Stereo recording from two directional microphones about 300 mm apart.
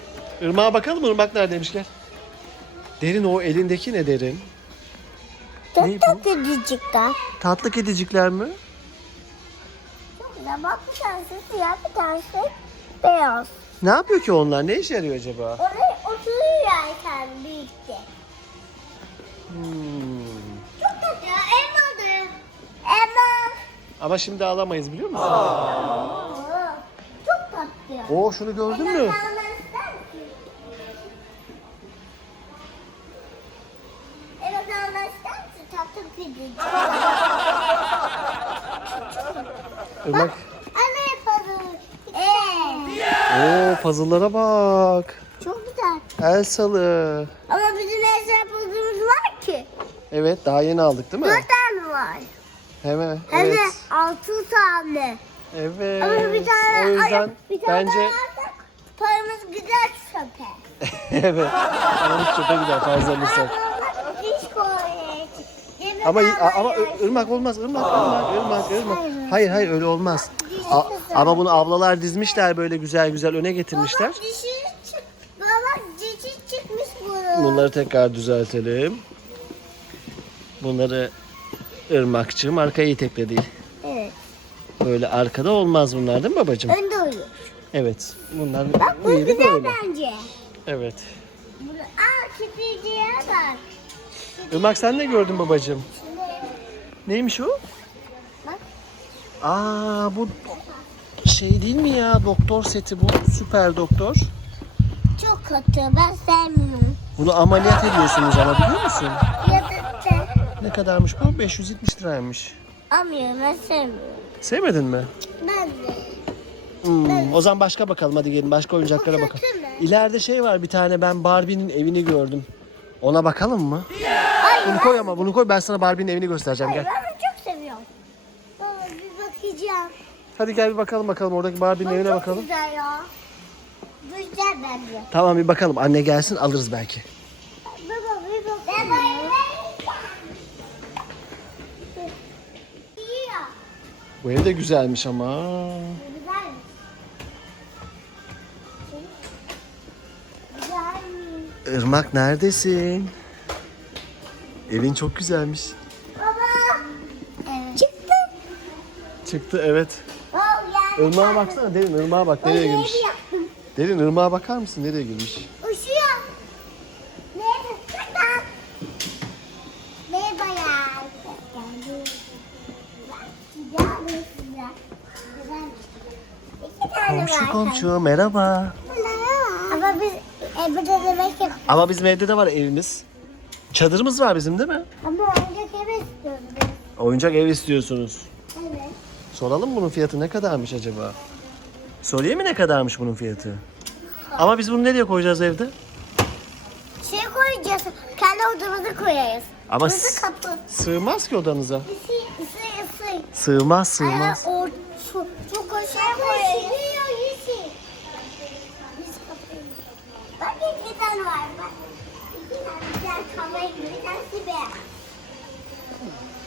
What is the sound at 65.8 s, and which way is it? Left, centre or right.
A child's voice, centre.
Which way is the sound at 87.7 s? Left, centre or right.
Centre.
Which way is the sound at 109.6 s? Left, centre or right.
Centre.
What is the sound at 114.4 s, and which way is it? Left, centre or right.
Speech, centre.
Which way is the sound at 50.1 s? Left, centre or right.
Centre.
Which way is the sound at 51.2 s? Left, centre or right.
Centre.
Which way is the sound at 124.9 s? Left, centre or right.
Centre.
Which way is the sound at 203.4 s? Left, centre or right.
Centre.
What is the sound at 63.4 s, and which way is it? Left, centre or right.
Chatter, centre.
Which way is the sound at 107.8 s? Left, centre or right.
Centre.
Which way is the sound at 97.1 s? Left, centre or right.
Centre.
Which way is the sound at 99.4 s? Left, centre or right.
Centre.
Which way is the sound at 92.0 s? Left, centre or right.
Left.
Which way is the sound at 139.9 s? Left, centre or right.
Centre.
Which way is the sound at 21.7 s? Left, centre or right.
Right.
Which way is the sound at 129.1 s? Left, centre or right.
Centre.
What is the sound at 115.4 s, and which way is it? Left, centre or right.
A child's voice, left.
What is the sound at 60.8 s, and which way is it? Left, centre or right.
A child's voice, centre.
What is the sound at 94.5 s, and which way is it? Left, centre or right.
Speech, centre.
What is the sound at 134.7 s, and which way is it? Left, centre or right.
Speech, centre.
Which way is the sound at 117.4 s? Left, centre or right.
Left.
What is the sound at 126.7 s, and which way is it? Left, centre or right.
Bow-wow, centre.